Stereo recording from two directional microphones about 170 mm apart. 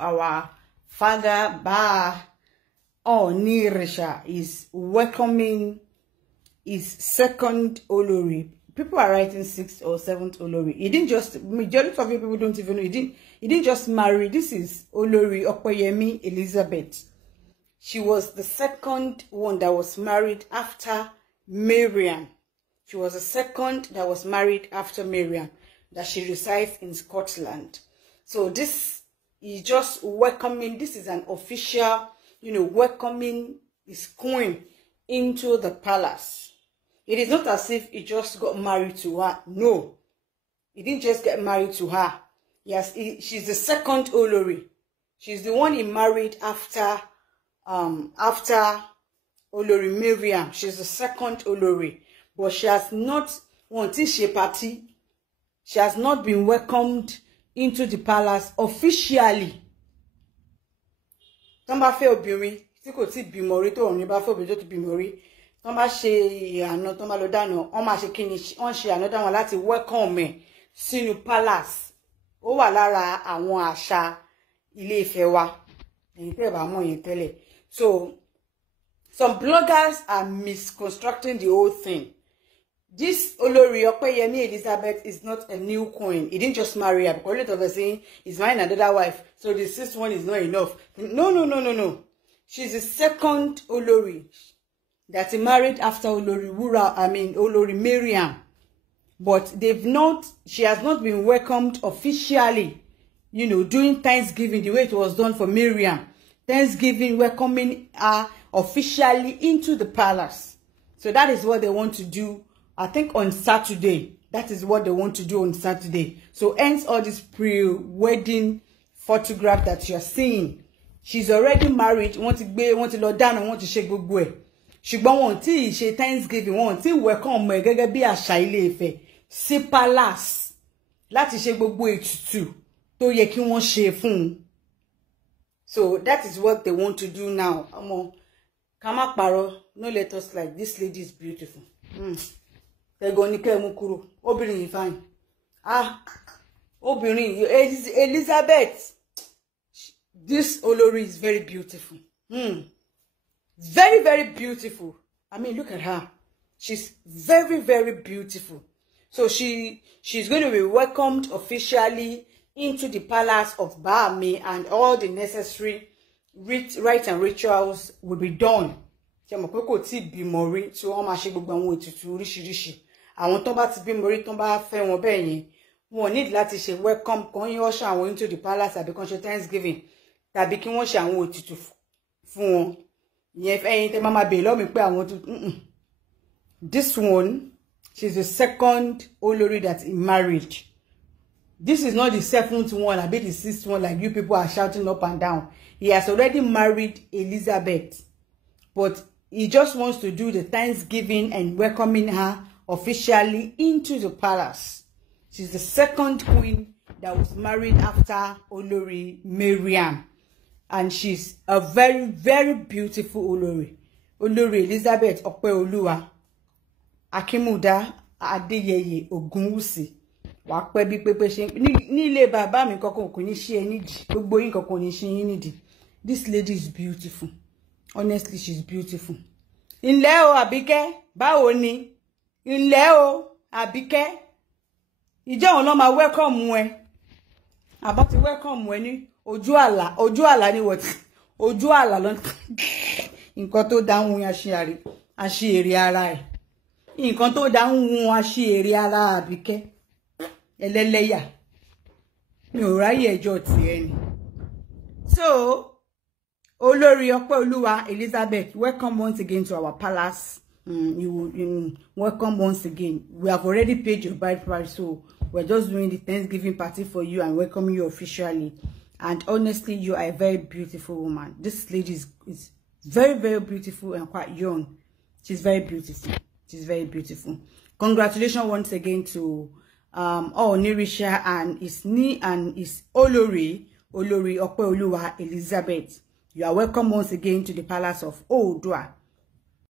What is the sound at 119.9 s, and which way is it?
Speech, centre (ahead or behind).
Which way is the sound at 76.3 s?
15° left (ahead or behind).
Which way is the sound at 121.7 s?
5° right (ahead or behind).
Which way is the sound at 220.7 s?
Centre (ahead or behind).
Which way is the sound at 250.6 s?
5° left (ahead or behind).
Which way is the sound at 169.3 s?
Centre (ahead or behind).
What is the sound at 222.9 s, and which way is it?
Speech, centre (ahead or behind).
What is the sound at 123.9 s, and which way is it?
A woman's voice, 10° left (ahead or behind).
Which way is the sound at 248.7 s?
25° left (ahead or behind).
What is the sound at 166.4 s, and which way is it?
Speech, 5° left (ahead or behind).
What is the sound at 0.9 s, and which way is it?
Speech, 5° left (ahead or behind).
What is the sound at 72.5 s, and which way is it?
Speech, 5° right (ahead or behind).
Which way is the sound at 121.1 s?
20° left (ahead or behind).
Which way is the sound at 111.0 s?
5° right (ahead or behind).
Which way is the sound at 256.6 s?
5° left (ahead or behind).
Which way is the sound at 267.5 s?
Centre (ahead or behind).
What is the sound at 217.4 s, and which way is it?
Speech, centre (ahead or behind).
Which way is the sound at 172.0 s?
20° right (ahead or behind).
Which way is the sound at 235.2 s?
Centre (ahead or behind).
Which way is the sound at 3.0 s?
Centre (ahead or behind).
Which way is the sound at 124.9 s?
Centre (ahead or behind).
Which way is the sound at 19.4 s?
Centre (ahead or behind).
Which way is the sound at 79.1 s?
5° right (ahead or behind).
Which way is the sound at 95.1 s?
Centre (ahead or behind).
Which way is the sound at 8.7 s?
5° right (ahead or behind).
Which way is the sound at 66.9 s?
Centre (ahead or behind).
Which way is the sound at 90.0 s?
5° left (ahead or behind).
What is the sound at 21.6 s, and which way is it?
Speech, centre (ahead or behind).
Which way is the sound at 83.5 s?
5° right (ahead or behind).